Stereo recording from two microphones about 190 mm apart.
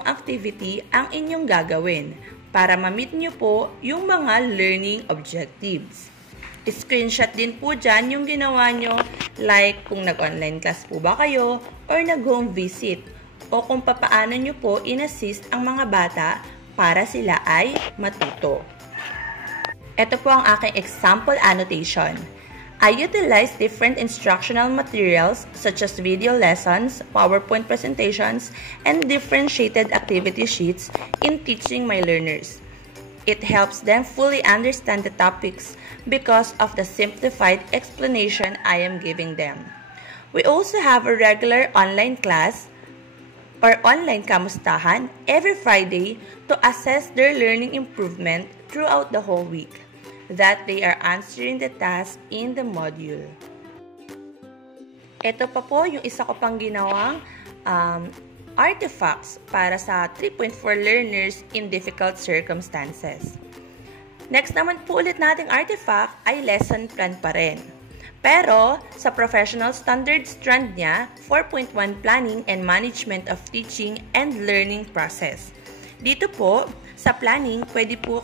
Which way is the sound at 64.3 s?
70° right (ahead or behind).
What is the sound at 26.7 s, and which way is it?
A woman's voice, 60° right (ahead or behind).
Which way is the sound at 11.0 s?
40° right (ahead or behind).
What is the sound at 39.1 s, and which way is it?
Speech, 65° right (ahead or behind).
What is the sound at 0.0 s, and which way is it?
A woman's voice, 65° right (ahead or behind).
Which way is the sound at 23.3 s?
55° right (ahead or behind).